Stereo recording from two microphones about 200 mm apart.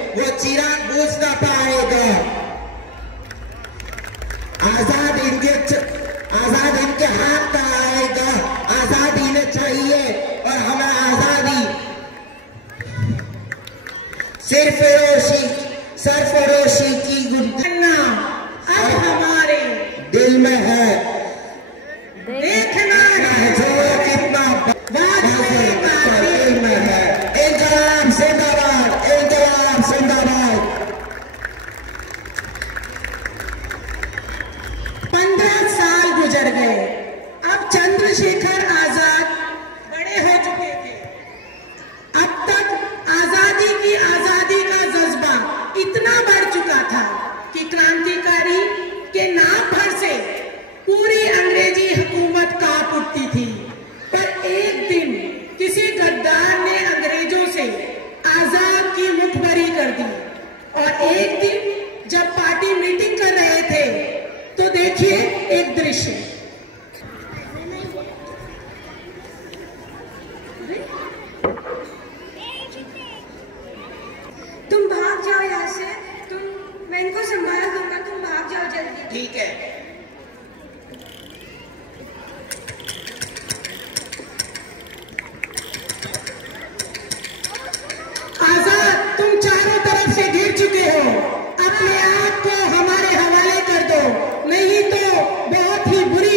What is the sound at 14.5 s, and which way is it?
Music, 55° left (ahead or behind).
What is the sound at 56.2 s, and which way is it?
Music, 50° left (ahead or behind).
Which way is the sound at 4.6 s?
55° left (ahead or behind).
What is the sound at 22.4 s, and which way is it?
Music, 55° left (ahead or behind).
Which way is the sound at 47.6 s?
50° left (ahead or behind).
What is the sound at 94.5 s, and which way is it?
Music, 55° left (ahead or behind).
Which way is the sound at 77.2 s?
55° left (ahead or behind).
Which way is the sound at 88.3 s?
50° left (ahead or behind).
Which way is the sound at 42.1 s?
55° left (ahead or behind).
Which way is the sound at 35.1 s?
55° left (ahead or behind).